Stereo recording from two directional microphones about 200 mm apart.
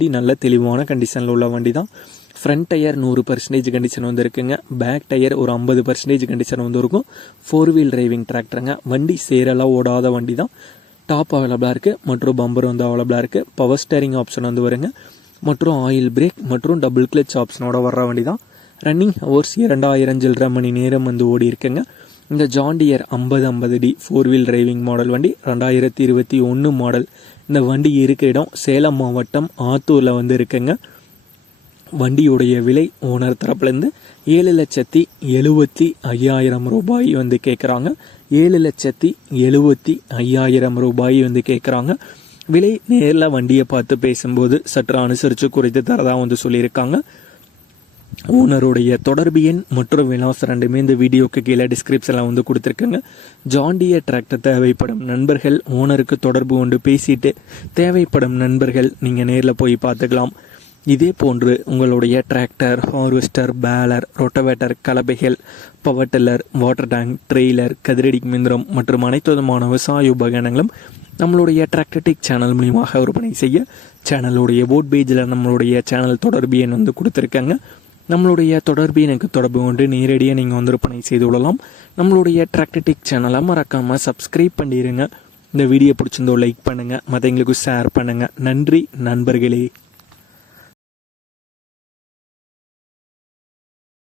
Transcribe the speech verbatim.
நல்ல தெளிவான கண்டிஷனில் உள்ள வண்டி தான். ஃப்ரண்ட் டயர் நூறு பர்சன்டேஜ் கண்டிஷன் வந்து இருக்குங்க. பேக் டயர் ஒரு ஐம்பது பர்சன்டேஜ் கண்டிஷன் வந்து இருக்கும். Four wheel driving டிராக்டருங்க. வண்டி சேரெல்லாம் ஓடாத வண்டி தான். டாப் அவைலபிளாக இருக்குது மற்றும் பம்பர் வந்து அவைலபிளாக இருக்குது. பவர் ஸ்டேரிங் ஆப்ஷன் வந்து வருங்க மற்றும் ஆயில் பிரேக் மற்றும் டபுள் கிளச் ஆப்ஷனோட வர்ற வண்டி தான். ரன்னிங் ஹவர்ஸ் இரண்டாயிரம் சில்லரை மணி நேரம் வந்து ஓடி இருக்குங்க. இந்த ஜான் டியர் ஐம்பது ஐம்பது D four wheel driving model வண்டி ரெண்டாயிரத்தி இருபத்தி ஒன்று மாடல். இந்த வண்டி இருக்க இடம் சேலம் மாவட்டம் ஆத்தூரில் வந்து இருக்குங்க. வண்டியுடைய விலை ஓனர் தரப்புலேருந்து ஏழு லட்சத்தி எழுபத்தி ஐயாயிரம் ரூபாய் வந்து கேட்குறாங்க. ஏழு லட்சத்தி எழுபத்தி ஐயாயிரம் ரூபாய் வந்து கேட்குறாங்க. விலை நேரில் வண்டியை பார்த்து பேசும்போது சற்று அனுசரித்து குறைத்து தரதாக வந்து சொல்லியிருக்காங்க. ஓனருடைய தொடர்பு எண் மற்றும் விலாசம் ரெண்டுமே இந்த வீடியோக்கு கீழே டிஸ்கிரிப்ஷனில் வந்து கொடுத்துருக்கேங்க. ஜான் டியர் டிராக்டர் தேவைப்படும் நண்பர்கள் ஓனருக்கு தொடர்பு கொண்டு பேசிட்டு தேவைப்படும் நண்பர்கள் நீங்கள் நேரில் போய் பார்த்துக்கலாம். இதே போன்று உங்களுடைய tractor, harvester, baler, rotavator, கலப்பைகள், power tiller, water tank, trailer, கதிரடி மிந்திரம் மற்றும் அனைத்து விதமான விவசாய உபகரணங்களும் நம்மளுடைய டிராக்டர்டெக் சேனல் மூலியமாக விற்பனை செய்ய சேனலுடைய போட் பேஜில் நம்மளுடைய சேனல் தொடர்பு எண் வந்து கொடுத்துருக்காங்க. நம்மளுடைய தொடர்பு எனக்கு தொடர்பு கொண்டு நேரடியாக நீங்கள் வந்து விற்பனை செய்து கொள்ளலாம். நம்மளுடைய டிராக்டர்டெக் சேனலை மறக்காமல் சப்ஸ்கிரைப் பண்ணிடுங்க. இந்த வீடியோ பிடிச்சிருந்தோ லைக் பண்ணுங்கள், மற்றவங்களுக்கு ஷேர் பண்ணுங்கள். நன்றி நண்பர்களே.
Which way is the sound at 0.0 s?
30° left (ahead or behind).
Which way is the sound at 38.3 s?
20° left (ahead or behind).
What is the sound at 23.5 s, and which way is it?
Speech, 30° left (ahead or behind).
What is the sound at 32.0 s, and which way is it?
Speech, 30° left (ahead or behind).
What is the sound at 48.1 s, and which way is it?
Speech, 45° left (ahead or behind).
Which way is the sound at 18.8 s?
30° left (ahead or behind).